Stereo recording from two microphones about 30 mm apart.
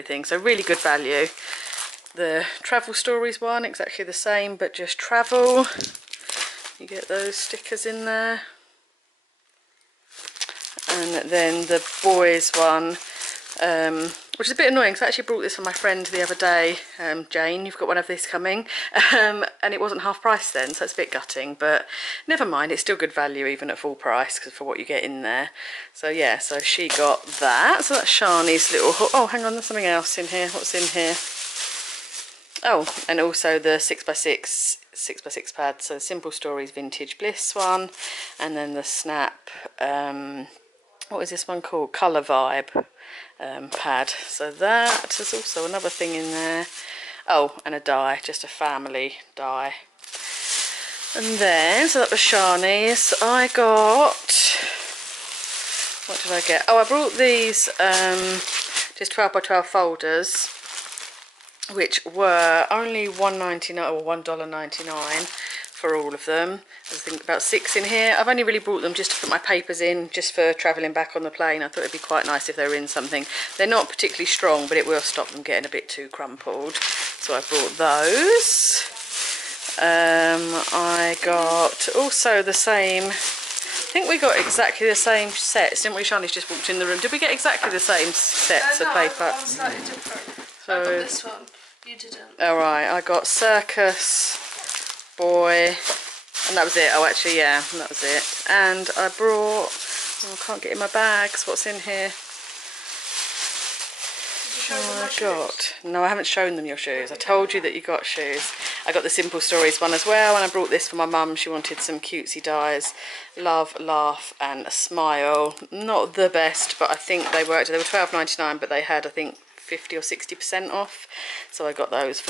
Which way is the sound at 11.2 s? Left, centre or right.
Right.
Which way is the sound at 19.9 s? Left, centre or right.
Right.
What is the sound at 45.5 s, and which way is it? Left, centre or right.
Frying, centre.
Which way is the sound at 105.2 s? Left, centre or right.
Centre.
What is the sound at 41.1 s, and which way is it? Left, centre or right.
Speech, centre.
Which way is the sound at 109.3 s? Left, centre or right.
Right.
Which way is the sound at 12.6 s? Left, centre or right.
Centre.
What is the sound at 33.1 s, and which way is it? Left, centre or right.
Speech, right.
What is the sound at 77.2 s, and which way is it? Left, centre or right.
Speech, right.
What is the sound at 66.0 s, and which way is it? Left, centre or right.
Speech, centre.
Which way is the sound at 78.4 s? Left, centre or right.
Centre.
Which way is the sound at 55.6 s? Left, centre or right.
Centre.